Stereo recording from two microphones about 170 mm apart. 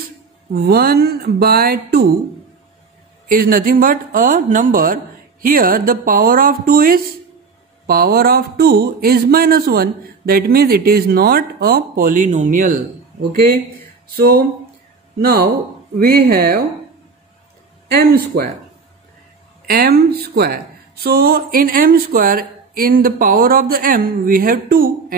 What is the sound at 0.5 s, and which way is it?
Speech, 65° right (ahead or behind).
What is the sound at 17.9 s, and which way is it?
Speech, 65° right (ahead or behind).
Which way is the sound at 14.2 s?
65° right (ahead or behind).